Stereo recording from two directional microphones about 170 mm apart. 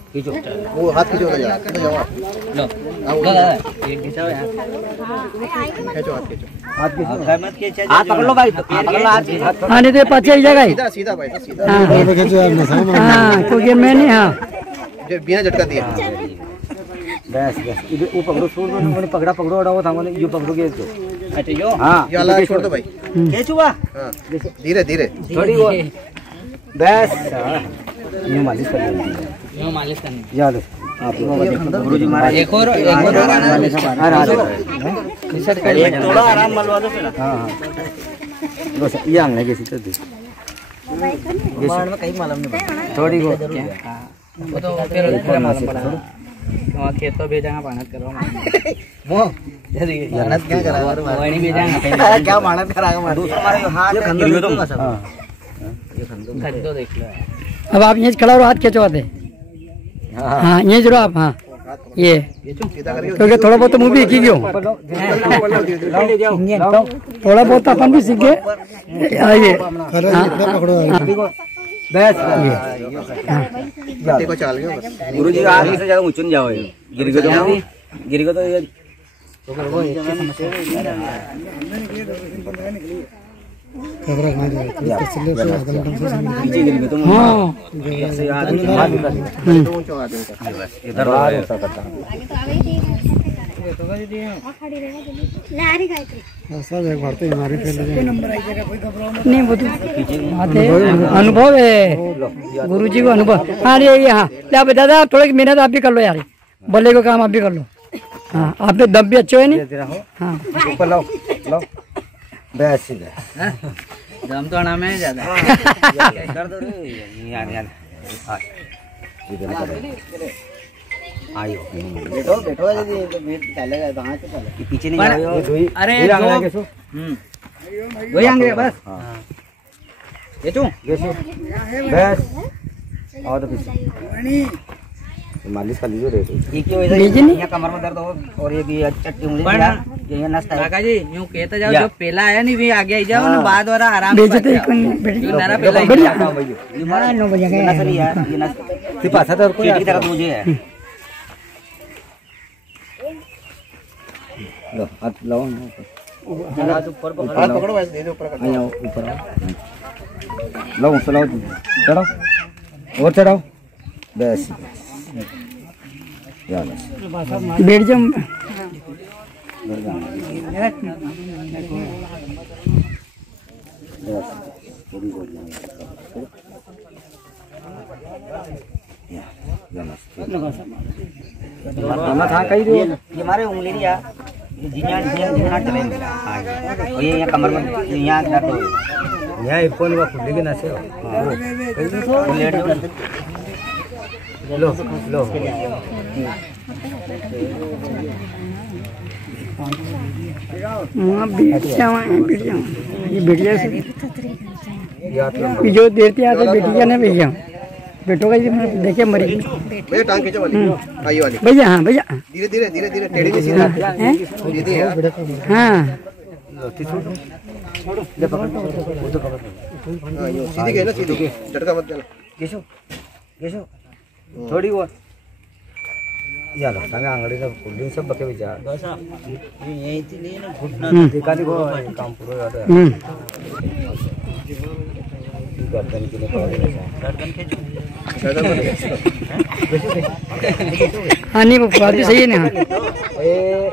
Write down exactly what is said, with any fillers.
खींचो वो हाथ खींचो इधर जाओ इधर जाओ लो लो ये खींचो यार खींचो हाथ खींचो हाथ खींचो मत खींचो हाथ पकड़ लो भाई पकड़ लो हाथ हां नहीं तो पीछे जाएगा सीधा सीधा भाई सीधा हां खींचो यार हां क्योंकि मैंने हां जो बिना झटका दिया बस बस इधर वो पकड़ो छोड़ दो मैंने पकड़ा पकड़ो उड़ाओ था मैंने यो पकड़ो के तो अच्छा यो हां ये वाला छोड़ दो भाई खींचो बा हां धीरे धीरे थोड़ी वो बस यूं मालिश कर यूं मालिश करनी याद आप गुरुजी महाराज एक और एक और मालिश आराम रिसर्च कर एक थोड़ा आराम मलवा दो फिर हां हां बस ये आंगने के सीधे दे मार में कहीं मालूम नहीं थोड़ी वो वो तो फिर मालूम पड़ा वहां खेत तो भेजांगा मेहनत करवा वो जल्दी मेहनत क्या करा और वाणी भेजांगा क्या मेहनत कराएगा मार हमारे हाथ ये खंडो तो हां ये खंडो खंडो देख लो अब आप यहीं खड़ा रहो हाथ खींचो आते हाँ यहीं जरूर आप हाँ ये क्योंकि थोड़ा बहुत तो मुँह भी सीख गयो थोड़ा बहुत अपन भी सीख गए ये बस ये को चाल गयो गुरुजी आगे से ज्यादा ऊंचे नहीं जाओ गिर गयो तो गिर गयो तो ये तो कर वो इसकी समस्या कवर रखना चाहिए इसलिए से आधा घंटा से नीचे गिर गए तो हां ऐसे याद तो ऊंचा आ देगा बस इधर लार ऐसा करता ये तो कर दिए खड़ी रहेगा जल्दी लारी गायत्री सब एक बार तो हमारे पे नंबर आई जाएगा कोई घबराओ नहीं वो तो अनुभव है गुरुजी को अनुभव हां ये हां ले दादा थोड़ी मेहनत आप भी कर लो यार बल्ले को काम आप भी कर लो हां आप पे दम भी अच्छे है नहीं हां ऊपर लाओ लाओ बस दम तो आना में ज्यादा कर दो रे यार यार इधर कर आयो बैठो बैठो जल्दी वेट चलेगा कहां से चले कि पीछे नहीं जाओ अरे हम वही आएंगे बस हां ये तू बस और तो पीछे मालिश कर लीजिए रे ये क्यों इधर यहाँ कमर में दर्द हो और ये भी चट्टी उंगली यार ये नष्ट है काका जी यूं कहते जाओ जो पहला आया नहीं भी आगे आई जाओ ना बाद वाला आराम से बेचते कौन नारा पहला ही हमारा नौ बजे गया ना सर यार ये ना के पास है और कोई की तरह मुझे है लो हाथ लाओ हाथ ऊपर पकड़ो हाथ पकड़ो वैसे दे दो ऊपर कर आओ ऊपर लाओ चलाओ चढ़ाओ और चढ़ाओ बस बैठ जाओ ये हमारे उंगली या जिन्या जिन्या जिन्या चले ये यहाँ कमर में यहाँ दर्द हो यहाँ फोन में खुली के नशे हो लो लो बैठ जाओ बैठ जाओ ये बैठ जाओ जो देर से आते बैठ जाने बैठ जाओ बैठोगा जी देखिए मरीज भैया टांग खींचो वाली आई वाली भैया हाँ भैया धीरे धीरे धीरे धीरे टेढ़ी नहीं सीधा सीधी हाँ ले पकड़ वो तो पकड़ सीधी गई ना सीधी झटका मत देना केशव केशव थोड़ी वो यार संग अंगड़ी का कुल्ली सब बके विचार बस ये यही थी नहीं ना घुटना देखा देखो काम पूरा याद है गर्दन के लिए गर्दन खींचो गर्दन हां नहीं वो बात भी सही है ना ए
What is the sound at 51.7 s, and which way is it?
Speech, 25° left (ahead or behind).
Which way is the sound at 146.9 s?
45° right (ahead or behind).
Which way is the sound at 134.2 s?
45° left (ahead or behind).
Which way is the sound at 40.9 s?
50° left (ahead or behind).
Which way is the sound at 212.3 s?
40° left (ahead or behind).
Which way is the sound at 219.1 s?
10° left (ahead or behind).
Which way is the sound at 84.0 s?
55° left (ahead or behind).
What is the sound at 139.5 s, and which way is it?
Speech, 5° right (ahead or behind).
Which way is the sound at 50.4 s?
5° left (ahead or behind).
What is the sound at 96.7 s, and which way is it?
Speech, 5° left (ahead or behind).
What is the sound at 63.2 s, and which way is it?
Speech, 15° left (ahead or behind).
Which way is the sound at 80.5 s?
5° left (ahead or behind).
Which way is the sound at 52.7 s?
10° left (ahead or behind).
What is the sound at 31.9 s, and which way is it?
Speech, 5° right (ahead or behind).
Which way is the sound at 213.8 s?
15° left (ahead or behind).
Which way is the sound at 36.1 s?
25° left (ahead or behind).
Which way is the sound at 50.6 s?
25° left (ahead or behind).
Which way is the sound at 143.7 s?
10° left (ahead or behind).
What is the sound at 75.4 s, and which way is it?
A man's voice, 10° right (ahead or behind).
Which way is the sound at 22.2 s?
5° left (ahead or behind).